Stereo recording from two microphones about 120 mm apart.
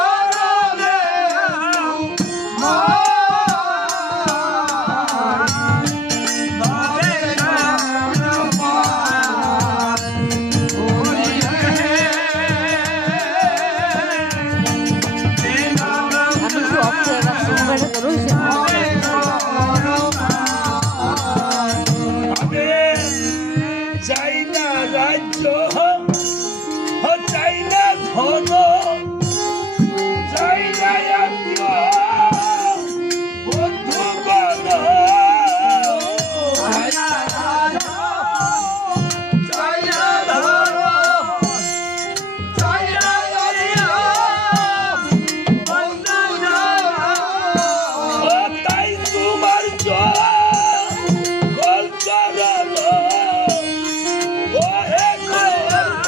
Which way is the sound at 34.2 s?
25° left (ahead or behind).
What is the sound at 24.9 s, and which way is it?
Music, 30° left (ahead or behind).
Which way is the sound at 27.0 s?
25° left (ahead or behind).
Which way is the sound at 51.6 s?
35° left (ahead or behind).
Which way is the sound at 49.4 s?
30° left (ahead or behind).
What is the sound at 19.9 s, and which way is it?
Music, 5° right (ahead or behind).